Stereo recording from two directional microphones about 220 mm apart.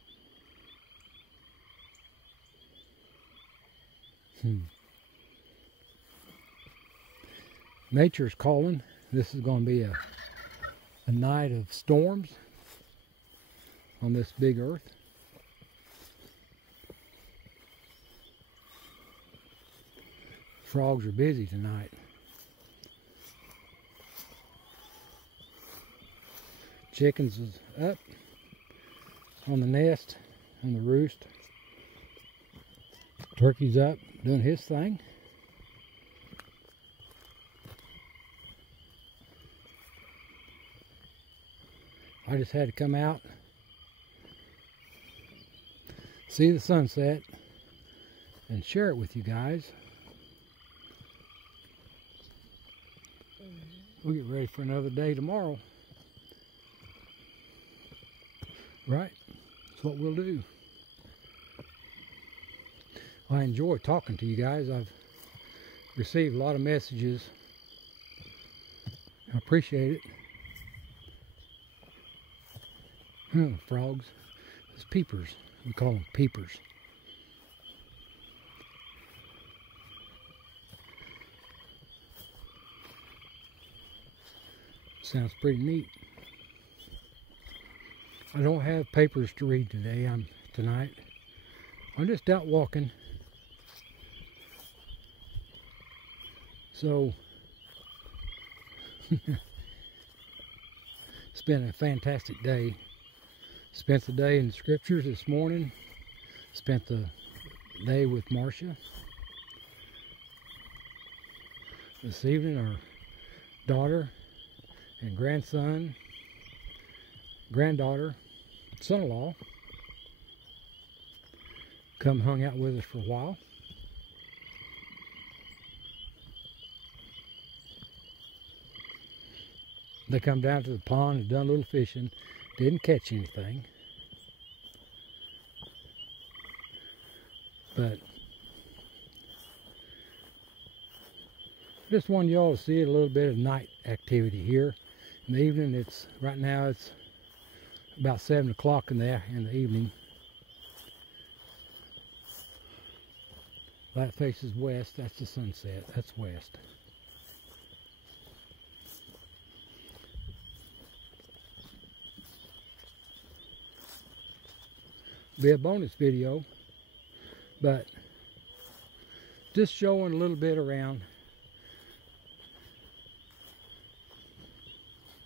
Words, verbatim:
Hmm. Nature's calling. This is going to be a, a night of storms on this big earth. Frogs are busy tonight. Chickens is up on the nest, on the roost. Turkey's up doing his thing. I just had to come out, see the sunset, and share it with you guys. We'll get ready for another day tomorrow. Right? That's what we'll do. I enjoy talking to you guys. I've received a lot of messages. I appreciate it. Hmm, frogs. It's peepers. We call them peepers. Sounds pretty neat. I don't have papers to read today. I'm tonight. I'm just out walking. So it's been a fantastic day. Spent the day in the scriptures this morning. Spent the day with Marcia. This evening, our daughter and grandson, granddaughter, son-in-law come hung out with us for a while. They come down to the pond and done a little fishing. Didn't catch anything. But just wanted y'all to see a little bit of night activity here. In the evening, it's right now it's about seven o'clock in the in the evening. That faces west. That's the sunset. That's west. Be a bonus video, but just showing a little bit around.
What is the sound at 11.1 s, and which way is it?
Speech, 40° right (ahead or behind).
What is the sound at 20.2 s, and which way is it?
Speech, 40° right (ahead or behind).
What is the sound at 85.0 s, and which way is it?
Frog, 50° right (ahead or behind).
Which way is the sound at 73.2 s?
45° right (ahead or behind).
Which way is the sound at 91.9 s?
50° right (ahead or behind).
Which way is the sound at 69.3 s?
50° right (ahead or behind).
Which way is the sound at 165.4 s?
50° right (ahead or behind).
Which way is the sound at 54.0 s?
30° right (ahead or behind).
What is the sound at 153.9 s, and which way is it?
Speech, 40° right (ahead or behind).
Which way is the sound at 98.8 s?
45° right (ahead or behind).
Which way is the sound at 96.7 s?
50° right (ahead or behind).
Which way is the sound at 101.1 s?
50° right (ahead or behind).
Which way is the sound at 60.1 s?
50° right (ahead or behind).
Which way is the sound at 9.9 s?
55° left (ahead or behind).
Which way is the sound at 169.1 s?
50° right (ahead or behind).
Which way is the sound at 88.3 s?
50° right (ahead or behind).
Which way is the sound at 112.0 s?
50° right (ahead or behind).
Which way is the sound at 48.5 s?
45° right (ahead or behind).